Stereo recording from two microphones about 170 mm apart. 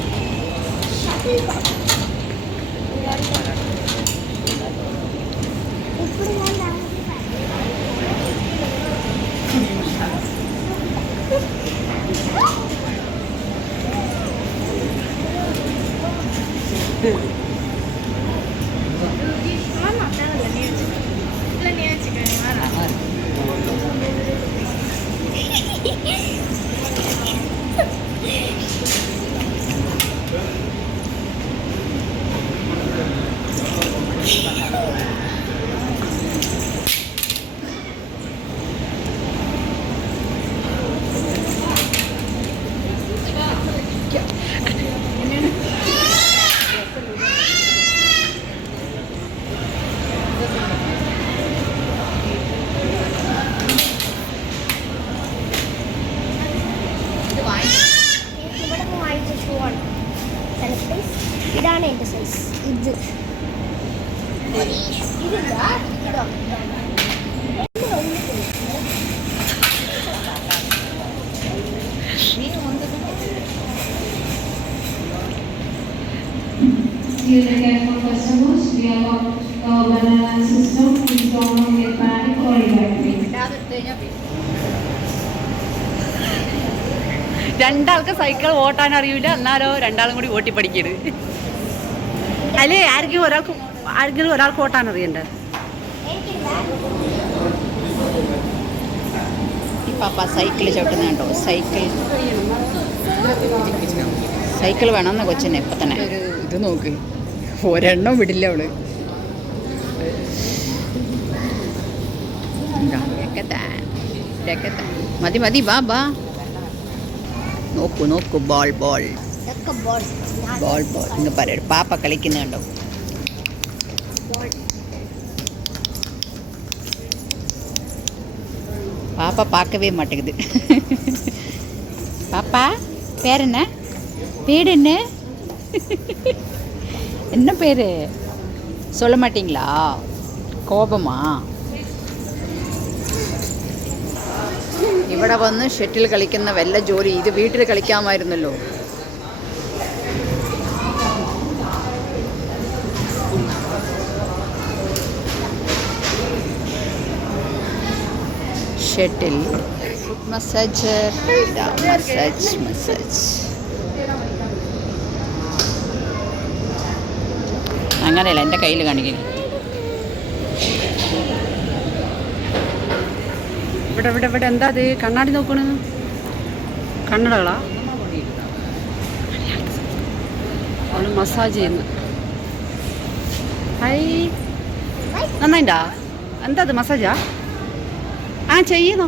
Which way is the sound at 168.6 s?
10° left (ahead or behind).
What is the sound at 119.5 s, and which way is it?
Speech, 45° left (ahead or behind).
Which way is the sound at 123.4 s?
5° right (ahead or behind).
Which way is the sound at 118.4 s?
15° right (ahead or behind).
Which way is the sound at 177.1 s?
5° left (ahead or behind).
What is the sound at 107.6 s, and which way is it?
Speech, 10° left (ahead or behind).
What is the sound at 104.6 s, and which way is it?
Speech, centre (ahead or behind).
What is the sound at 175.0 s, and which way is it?
Speech, 15° left (ahead or behind).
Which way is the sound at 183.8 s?
Centre (ahead or behind).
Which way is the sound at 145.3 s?
10° right (ahead or behind).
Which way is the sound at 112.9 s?
5° left (ahead or behind).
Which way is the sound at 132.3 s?
5° right (ahead or behind).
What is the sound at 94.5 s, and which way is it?
Speech, centre (ahead or behind).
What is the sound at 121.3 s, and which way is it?
Speech, 20° right (ahead or behind).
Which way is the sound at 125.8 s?
5° right (ahead or behind).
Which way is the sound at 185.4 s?
Centre (ahead or behind).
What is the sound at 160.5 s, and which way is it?
Speech, 5° right (ahead or behind).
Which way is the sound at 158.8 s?
10° right (ahead or behind).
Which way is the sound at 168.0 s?
5° right (ahead or behind).